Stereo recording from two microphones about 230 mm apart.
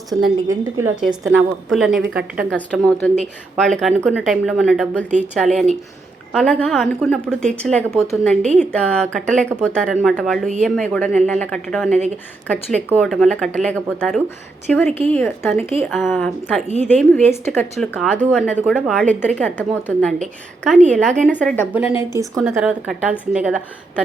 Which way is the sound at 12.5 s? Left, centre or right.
Centre.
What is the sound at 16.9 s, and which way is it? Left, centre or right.
A woman's voice, centre.